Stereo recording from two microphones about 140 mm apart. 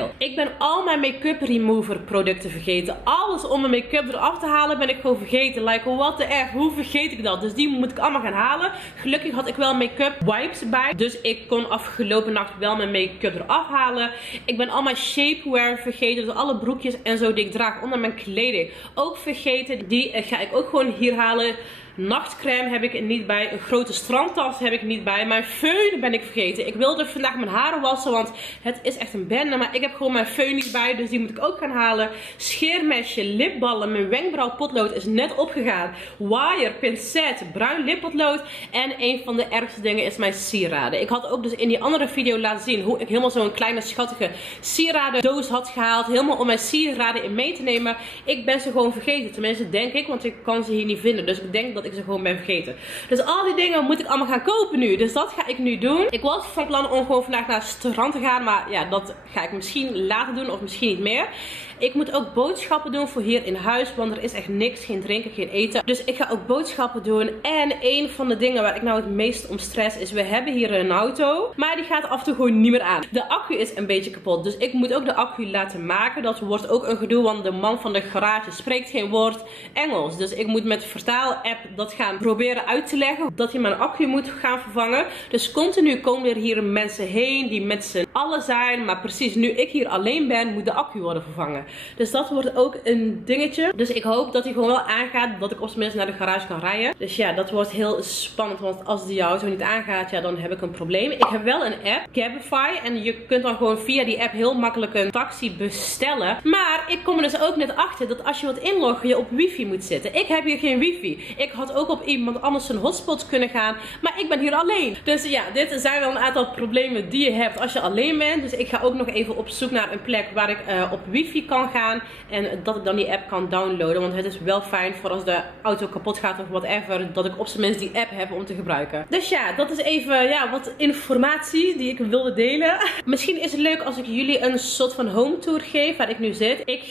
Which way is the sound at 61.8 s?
45° right (ahead or behind).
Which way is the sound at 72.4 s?
45° right (ahead or behind).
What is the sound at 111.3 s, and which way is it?
A woman's voice, 40° right (ahead or behind).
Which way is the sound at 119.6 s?
50° right (ahead or behind).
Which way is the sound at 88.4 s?
50° right (ahead or behind).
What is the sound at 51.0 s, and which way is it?
A woman's voice, 45° right (ahead or behind).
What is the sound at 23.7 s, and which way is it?
A woman's voice, 45° right (ahead or behind).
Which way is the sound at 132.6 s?
50° right (ahead or behind).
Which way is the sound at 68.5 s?
45° right (ahead or behind).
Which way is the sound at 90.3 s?
40° right (ahead or behind).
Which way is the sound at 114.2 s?
45° right (ahead or behind).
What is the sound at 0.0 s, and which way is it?
A woman's voice, 50° right (ahead or behind).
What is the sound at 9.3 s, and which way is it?
A woman's voice, 45° right (ahead or behind).